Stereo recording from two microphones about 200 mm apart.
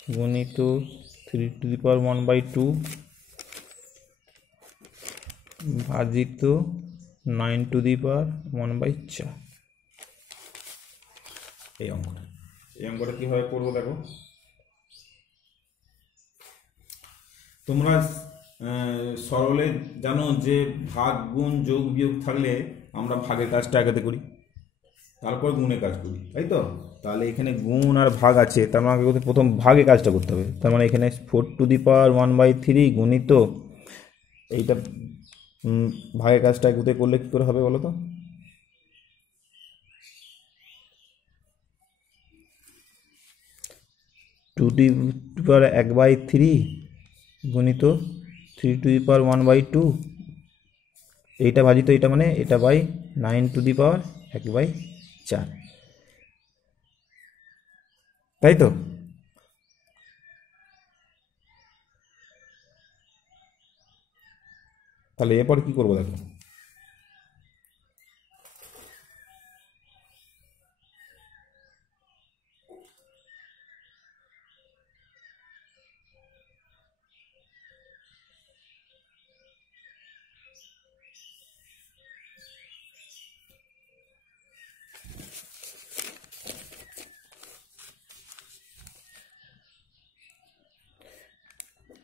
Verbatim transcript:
गुणित three to the power one by two भाजित nine to the power one by चार এই অঙ্কটা এই অঙ্কটা কিভাবে করব দেখো তোমরা সরলে জানো যে ভাগ গুণ যোগ বিয়োগ থাকলে আমরা ভাগের কাজটা আগে করি তারপর গুণের কাজ করি তাই তো তাহলে এখানে গুণ আর ভাগ আছে তার মানে আগে প্রথম ভাগের কাজটা করতে হবে তার মানে এখানে four to the power one by three গুণিত এইটা ভাগের কাজটা আগে করলে কি করে হবে বলো তো टू टू दी पावर एक बाई थ्री गुणित three to the power one by two এইটা ভাজিত এটা মানে এটা by nine to the power एक बाई चार তাই তো তাহলে এরপর কি করব দেখো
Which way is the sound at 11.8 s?
25° left (ahead or behind).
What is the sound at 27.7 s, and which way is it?
A man's voice, 20° left (ahead or behind).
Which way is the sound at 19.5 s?
35° left (ahead or behind).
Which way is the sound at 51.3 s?
Centre (ahead or behind).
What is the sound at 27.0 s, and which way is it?
Speech, 35° left (ahead or behind).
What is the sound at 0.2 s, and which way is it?
Speech, 5° right (ahead or behind).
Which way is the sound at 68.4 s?
40° right (ahead or behind).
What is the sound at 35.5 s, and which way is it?
Speech, 20° left (ahead or behind).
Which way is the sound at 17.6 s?
35° left (ahead or behind).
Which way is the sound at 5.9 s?
Centre (ahead or behind).